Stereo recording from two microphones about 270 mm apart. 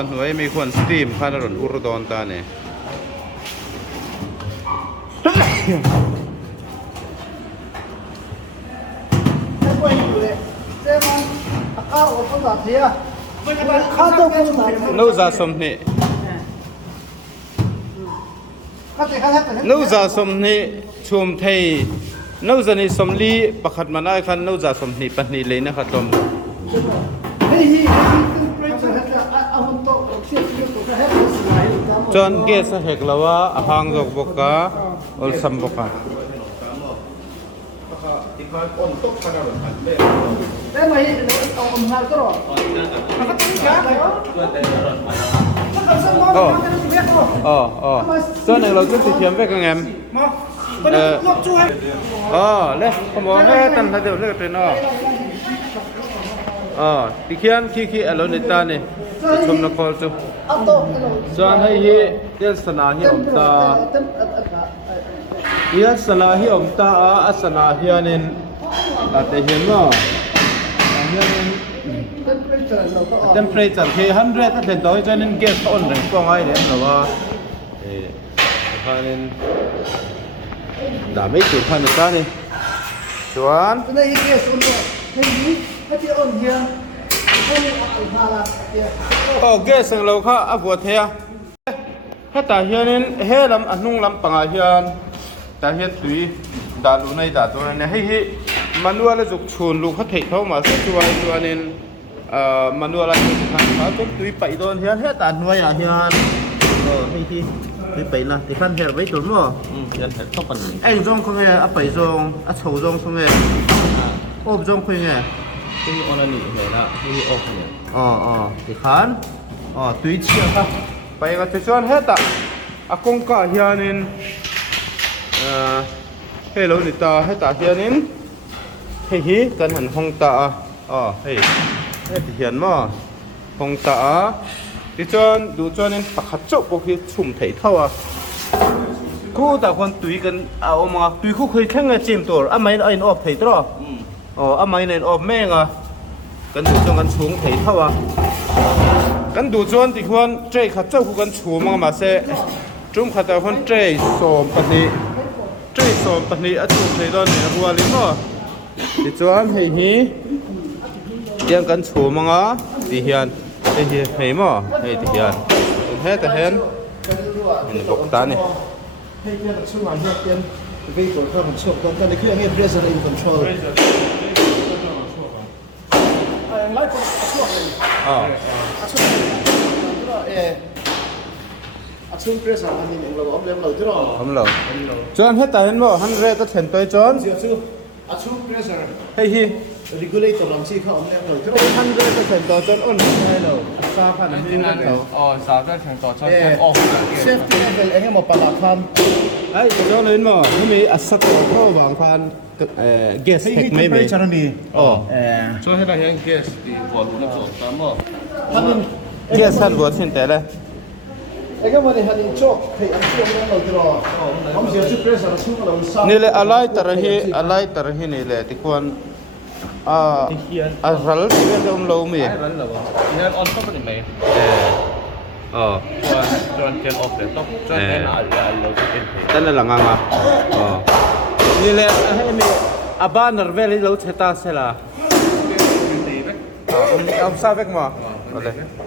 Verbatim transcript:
สวยมีควันสตรีมผ่านถนนอุดรธานีนู้จ่าสมนี่นู้จ่าสมนี่ชุมไทยนู้จ่านี่สมลีประคัดมาได้คันนู้จ่าสมนี่ปนีเลยนะครับตมจนเกสเฮกลาวะหางจกบกะอุลสัมบกะได้ไหมเอาอมหาตลอดอ๋ออ๋อจนเราจะติดเทียมไว้กับแงมเอออ๋อเลยผมบอกให้ตั้งแต่เดี๋ยวเลิกเป็นอ๋ออ๋อที่เขียนขี้ขี้อารมณ์ในตาเนี่ยชมนักคอลจูส่วนให้ยี่เดี๋ยวสนาฮิอมตาเดี๋ยวสนาฮิอมตาอาสนาฮิอานินแต่เห็นว่าฮิอานินเทมเพลจัดที่ฮันเดรถ้าเห็นตัวจะนินเกสออนแรงกว่าไงเดี๋ยวว่าเออฮันนินด่าไม่ถูกพันตาเนี่ยส่วนในเกสออนให้ยี่ให้ที่ออนเฮียโอ้เกสังเราข้าอวดเทียให้ตาเฮียนินเฮลำอันนุ่งลำปังอาเฮียนตาเฮียนตุยดาลุในดาตัวนั้นให้ฮิมันว่าเราจุกชวนลูกเขาเทเข้ามาสักตัวตัวนึงเอ่อมันว่าเราจุกทางเขาจุกตุยไปโดนเฮียนให้ตาหน่วยอาเฮียนเออให้ฮิตุยไปนะที่ขั้นเฮียไว้ตัวมั้งอืมเฮียนต้องปั่นไอ้จงเขาไงอ่ะไปจงอ่ะโฉจงเขาไงโอ้จงเขาไงที่ออนนี่เห็นละที่ออกเนี่ยอ๋ออ๋อที่ขันอ๋อตุยเชี่ยครับไปก็จะชวนเฮต้าอากงกะเฮียนินเอ่อเฮโลนิตาเฮต้าเฮียนินเฮฮีกันหันฮงตาอ๋อเฮเฮที่เฮียนมั้งฮงตาที่ชวนดูชวนนินปักขัดจุกพวกที่ชุ่มไถ่เท่าอ่ะคู่แต่คนตุยกันเอามาตุยคู่เคยแข่งกันจิมตัวอ่ะไม่ไอ้นออกไถ่ตัวอ๋ออาไม่เนี่ยออกแม่งอ่ะกันดูจนกันสูงเท่าเท่าอ่ะกันดูจนที่คนเจ้าขัดเจ้าคู่กันสูงมามาเสะจุ่มขัดแต่คนเจ้าสมปนิเจ้าสมปนิอัดจุ่มเท่านั้นเนี่ยรัวเลยมั้งที่จวนเฮียยังกันสูงมั้งอ่ะที่เฮียนที่เฮียเฮียมั้งเฮียที่เฮียนเฮ้แต่เห็นเห็นบอกตาเนี่ยvehicle current so but then the clear here pressure in control I like what ah eh action pressure anh mình là ông lên lầu thế rồi ông lầu cho anh hết tài hết mà hắn ra có thành tới chón action pressure hay hi regulator làm gì không ông lên lầu thế rồi hắn ra có thành tới chón ổn hay lầu sao phải làm gìนั่นเขาอ๋อสาวได้thành tới chón em off safety level anh em một bàn làm thamไอ้ตัวเล่นมั้งที่มีอัศจรรย์เข้าบางพันเอ่อแก๊สเทคไม่มีอ๋อช่วยให้เราเห็นแก๊สที่วอลลุ่มสูงตามมั้งแก๊สท่านวัดสินแต่ละไอ้ก็มันเนี่ยโจ๊กให้อันช่วงนั้นเราจะรอผมเสียชื่อเพรสเราช่วงเราสร้างนี่แหละอะไรแต่ละที่อะไรแต่ละที่นี่แหละที่ควรอ่าอ่ารัลที่เป็นลมลมมีรัลหรอวะนี่ออนท็อปเป็นยังไงเอออ๋อจวนจวนเกนออฟเลยต้องจวนเกนอะไรเราจะเกนแต่นั่นหลังอ่ะอ๋อนี่แหละให้มีอาบ้านนอร์เวย์เราเชต้าเสร็จละอ๋อผมเอาซาเวกมาโอเค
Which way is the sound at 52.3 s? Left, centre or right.
Centre.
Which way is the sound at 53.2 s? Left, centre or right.
Centre.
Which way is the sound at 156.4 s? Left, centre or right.
Centre.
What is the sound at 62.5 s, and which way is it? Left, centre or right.
Speech, right.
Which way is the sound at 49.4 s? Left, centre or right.
Centre.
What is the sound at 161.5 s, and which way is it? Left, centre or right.
A man's voice, centre.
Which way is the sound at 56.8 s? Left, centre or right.
Centre.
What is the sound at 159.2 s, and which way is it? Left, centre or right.
Speech, centre.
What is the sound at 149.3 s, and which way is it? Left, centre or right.
A man's voice, centre.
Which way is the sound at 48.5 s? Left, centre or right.
Centre.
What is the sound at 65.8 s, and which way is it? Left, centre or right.
Speech, right.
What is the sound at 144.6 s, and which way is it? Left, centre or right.
A man's voice, centre.